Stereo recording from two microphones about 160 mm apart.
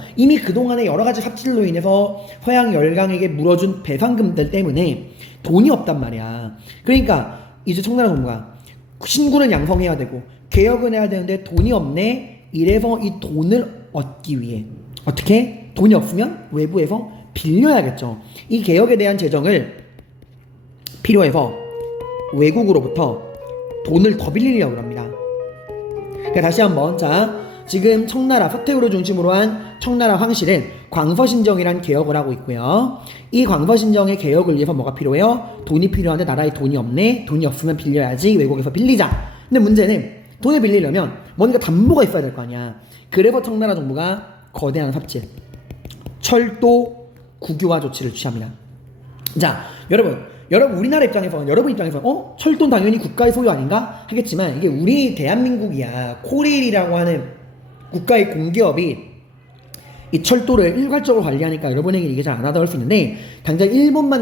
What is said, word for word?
이미 그동안에 여러 가지 삽질로 인해서 서양 열강에게 물어준 배상금들 때문에 돈이 없단 말이야. 그러니까 이제 청나라 정부가 신군을 양성해야 되고 개혁을 해야 되는데 돈이 없네. 이래서 이 돈을 얻기 위해 어떻게? 돈이 없으면 외부에서 빌려야겠죠. 이 개혁에 대한 재정을 필요해서 외국으로부터 돈을 더 빌리려고 합니다. 그러니까 다시 한번 자 지금 청나라 서태후를 중심으로 한 청나라 황실은 광서신정이란 개혁을 하고 있고요. 이 광서신정의 개혁을 위해서 뭐가 필요해요? 돈이 필요한데 나라에 돈이 없네. 돈이 없으면 빌려야지. 외국에서 빌리자. 근데 문제는 돈을 빌리려면 뭔가 담보가 있어야 될 거 아니야. 그래서 청나라 정부가 거대한 삽질, 철도 국유화 조치를 취합니다. 자, 여러분, 여러분 우리나라 입장에서, 여러분 입장에서 어? 철도는 당연히 국가의 소유 아닌가? 하겠지만 이게 우리 대한민국이야. 코레일이라고 하는 국가의 공기업이 이 철도를 일괄적으로 관리하니까 여러분에게 이게 잘 안 하다 할 수 있는데 당장 일본만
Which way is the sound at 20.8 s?
40° left (ahead or behind).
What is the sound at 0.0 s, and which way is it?
Speech, 35° left (ahead or behind).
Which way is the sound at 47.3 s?
30° left (ahead or behind).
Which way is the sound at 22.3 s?
45° left (ahead or behind).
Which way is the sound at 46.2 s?
40° left (ahead or behind).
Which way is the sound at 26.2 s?
45° left (ahead or behind).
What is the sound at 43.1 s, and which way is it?
A woman's voice, 35° left (ahead or behind).